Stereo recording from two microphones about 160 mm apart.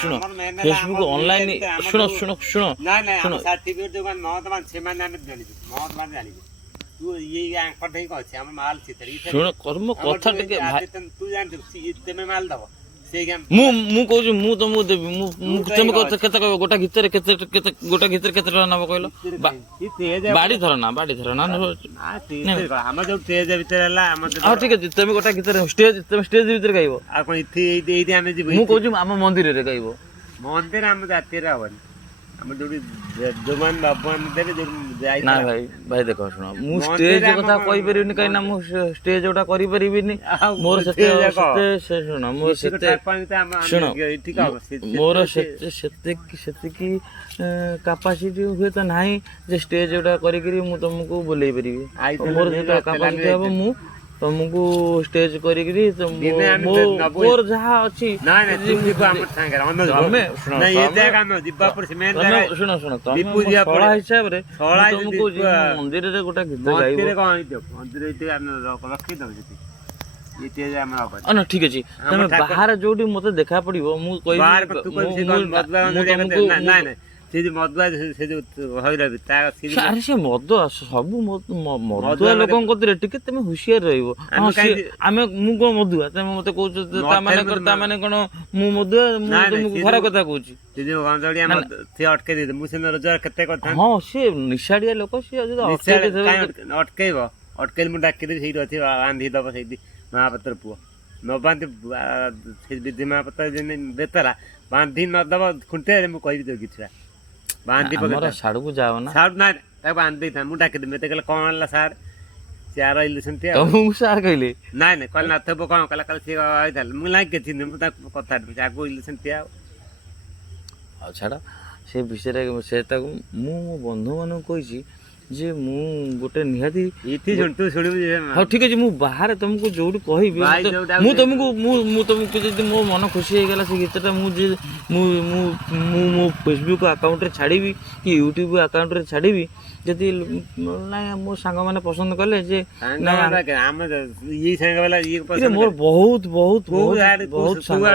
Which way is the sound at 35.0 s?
70° left (ahead or behind).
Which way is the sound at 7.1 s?
25° left (ahead or behind).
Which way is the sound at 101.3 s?
65° left (ahead or behind).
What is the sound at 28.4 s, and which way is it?
Speech, 65° left (ahead or behind).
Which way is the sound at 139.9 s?
90° left.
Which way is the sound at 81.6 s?
90° left.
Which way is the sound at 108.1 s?
90° left.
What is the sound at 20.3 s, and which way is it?
Speech, 45° left (ahead or behind).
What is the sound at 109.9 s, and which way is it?
Speech, 45° left (ahead or behind).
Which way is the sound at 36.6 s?
80° left.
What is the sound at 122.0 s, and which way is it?
Speech, 70° left (ahead or behind).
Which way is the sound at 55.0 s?
80° left.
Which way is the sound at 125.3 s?
85° left.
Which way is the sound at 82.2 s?
75° left (ahead or behind).